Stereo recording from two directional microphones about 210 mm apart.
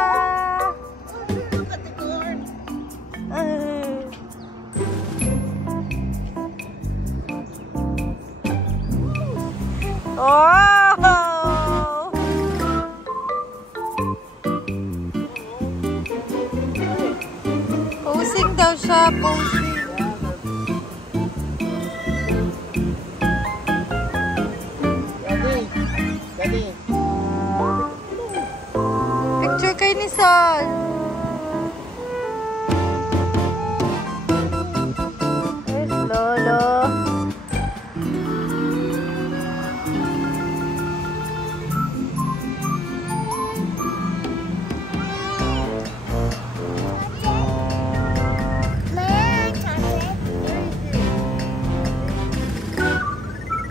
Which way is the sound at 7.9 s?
Centre (ahead or behind).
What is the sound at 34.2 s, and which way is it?
Music, centre (ahead or behind).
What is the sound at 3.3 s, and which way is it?
Music, 10° left (ahead or behind).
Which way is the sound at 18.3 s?
20° left (ahead or behind).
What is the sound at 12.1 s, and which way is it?
Music, centre (ahead or behind).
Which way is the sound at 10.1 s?
10° left (ahead or behind).